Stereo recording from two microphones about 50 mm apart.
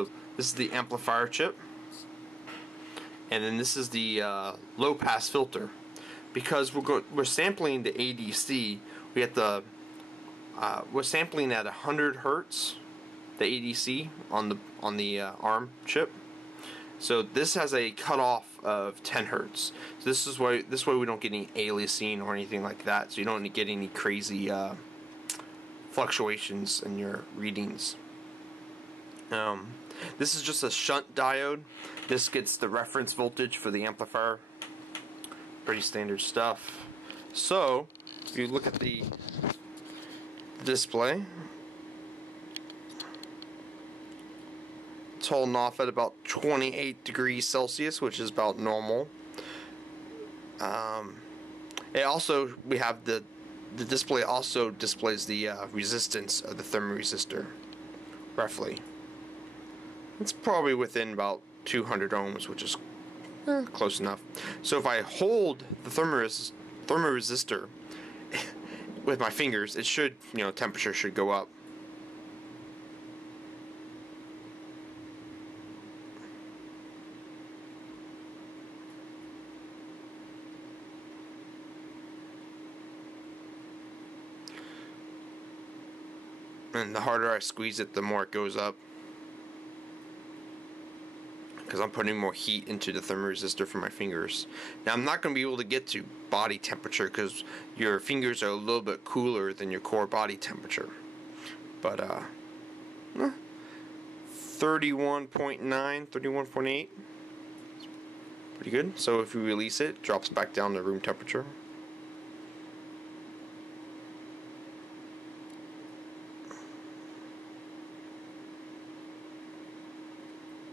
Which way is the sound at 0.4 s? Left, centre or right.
Centre.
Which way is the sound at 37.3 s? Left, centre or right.
Centre.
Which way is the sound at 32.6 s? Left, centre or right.
Right.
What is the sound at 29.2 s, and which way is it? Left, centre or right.
Speech, centre.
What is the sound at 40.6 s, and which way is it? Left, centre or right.
Speech, centre.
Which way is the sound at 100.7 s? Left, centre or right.
Centre.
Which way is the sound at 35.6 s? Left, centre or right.
Right.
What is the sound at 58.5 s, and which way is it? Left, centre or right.
Speech, centre.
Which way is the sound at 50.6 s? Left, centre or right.
Centre.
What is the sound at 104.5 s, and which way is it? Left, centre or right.
Speech, centre.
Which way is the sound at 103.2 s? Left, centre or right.
Centre.